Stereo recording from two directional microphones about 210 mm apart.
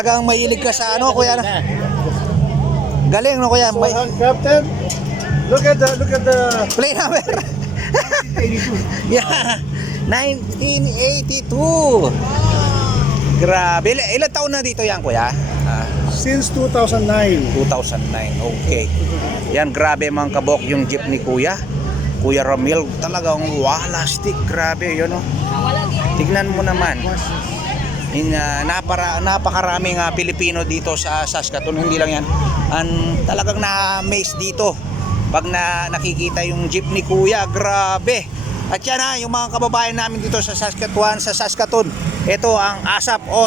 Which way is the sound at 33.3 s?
Centre (ahead or behind).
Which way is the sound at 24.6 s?
10° right (ahead or behind).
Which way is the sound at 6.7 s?
20° right (ahead or behind).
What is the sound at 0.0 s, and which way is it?
Speech, 25° right (ahead or behind).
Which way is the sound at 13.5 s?
10° right (ahead or behind).